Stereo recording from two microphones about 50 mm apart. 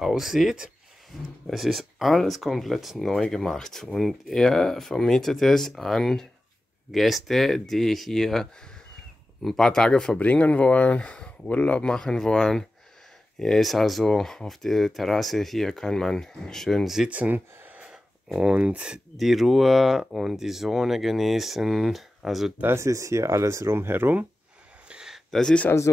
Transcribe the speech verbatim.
aussieht. Es ist alles komplett neu gemacht und er vermietet es an Gäste, die hier ein paar Tage verbringen wollen, Urlaub machen wollen. Hier ist also auf der Terrasse, hier kann man schön sitzen und die Ruhe und die Sonne genießen. Also das ist hier alles rumherum. Das ist also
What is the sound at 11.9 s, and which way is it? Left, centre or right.
Speech, centre.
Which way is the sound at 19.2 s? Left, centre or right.
Centre.